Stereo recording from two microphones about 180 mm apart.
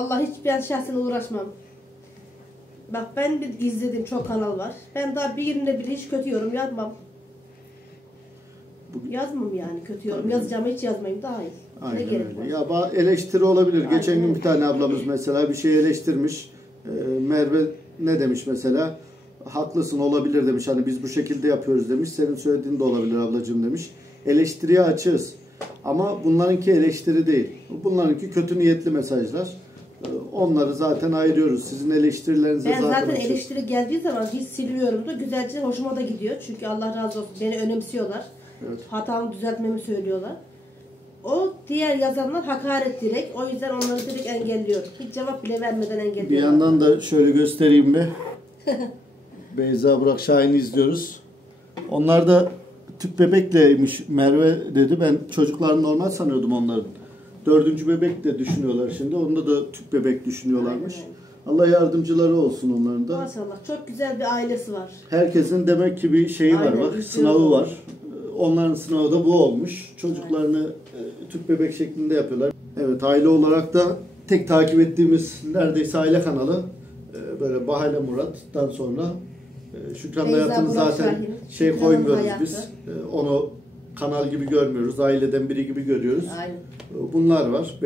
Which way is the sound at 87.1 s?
10° right (ahead or behind).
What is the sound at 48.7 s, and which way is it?
A man's voice, 60° left (ahead or behind).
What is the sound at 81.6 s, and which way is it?
Speech, 5° right (ahead or behind).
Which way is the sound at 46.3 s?
25° right (ahead or behind).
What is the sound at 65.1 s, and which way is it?
A man's voice, 15° right (ahead or behind).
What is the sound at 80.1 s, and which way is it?
Speech, 10° right (ahead or behind).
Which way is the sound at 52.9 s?
20° right (ahead or behind).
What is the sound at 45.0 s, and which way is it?
A woman's voice, 10° left (ahead or behind).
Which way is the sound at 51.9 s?
10° right (ahead or behind).